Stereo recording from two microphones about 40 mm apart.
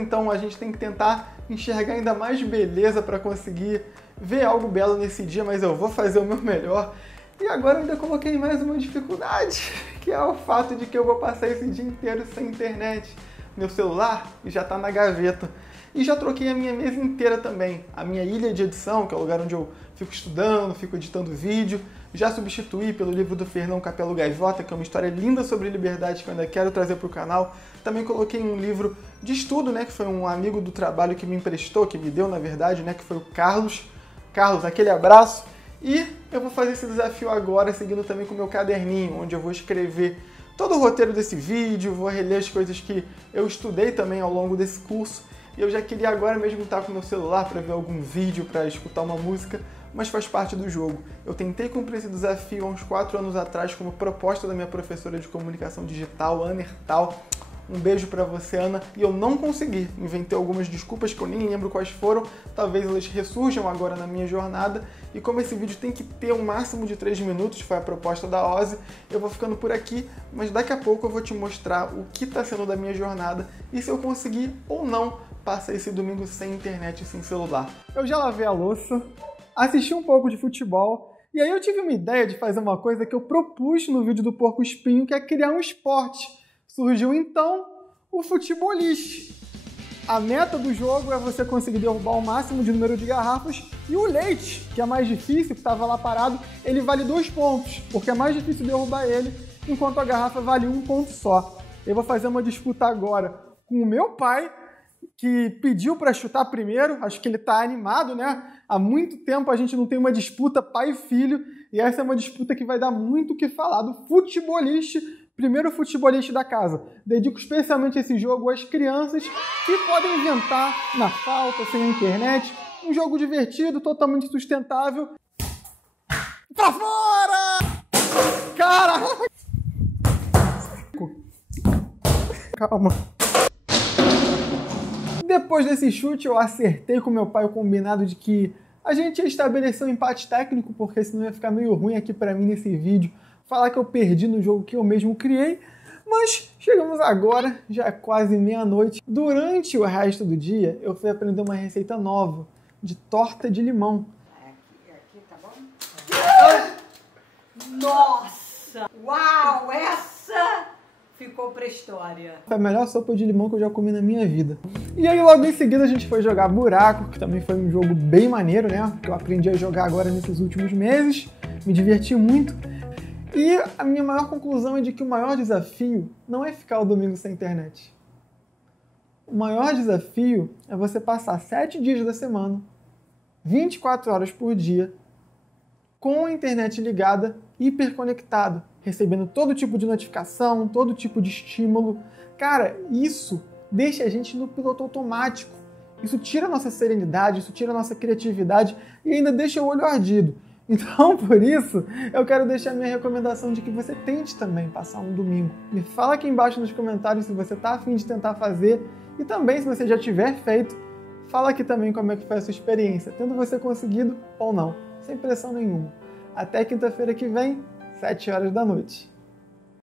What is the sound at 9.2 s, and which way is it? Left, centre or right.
Speech, centre.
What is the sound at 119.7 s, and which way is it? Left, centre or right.
A woman's voice, centre.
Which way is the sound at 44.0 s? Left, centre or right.
Centre.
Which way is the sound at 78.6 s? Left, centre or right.
Left.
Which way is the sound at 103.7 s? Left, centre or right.
Centre.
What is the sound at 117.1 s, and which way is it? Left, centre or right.
A woman's voice, left.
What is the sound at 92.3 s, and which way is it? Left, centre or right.
A woman's voice, centre.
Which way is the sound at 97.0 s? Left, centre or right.
Centre.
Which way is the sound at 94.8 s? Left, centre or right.
Centre.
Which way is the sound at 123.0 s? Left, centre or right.
Centre.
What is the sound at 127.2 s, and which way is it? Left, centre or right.
Music, left.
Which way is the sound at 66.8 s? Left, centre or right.
Centre.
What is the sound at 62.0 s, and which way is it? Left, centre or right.
A man's voice, centre.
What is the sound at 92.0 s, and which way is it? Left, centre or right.
Speech, centre.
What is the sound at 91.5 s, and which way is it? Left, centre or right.
A woman's voice, centre.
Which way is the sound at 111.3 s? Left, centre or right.
Centre.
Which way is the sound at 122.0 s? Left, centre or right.
Left.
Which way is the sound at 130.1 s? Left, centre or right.
Centre.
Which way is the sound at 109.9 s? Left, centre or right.
Left.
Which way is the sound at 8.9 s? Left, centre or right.
Centre.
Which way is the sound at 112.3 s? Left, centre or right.
Left.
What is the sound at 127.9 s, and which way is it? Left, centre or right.
Music, right.